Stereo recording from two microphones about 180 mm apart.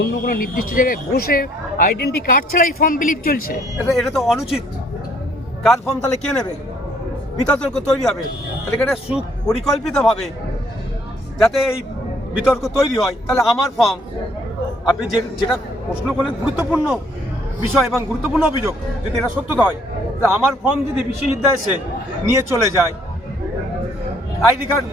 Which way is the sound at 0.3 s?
55° left (ahead or behind).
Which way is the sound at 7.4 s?
5° left (ahead or behind).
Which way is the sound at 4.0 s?
Centre (ahead or behind).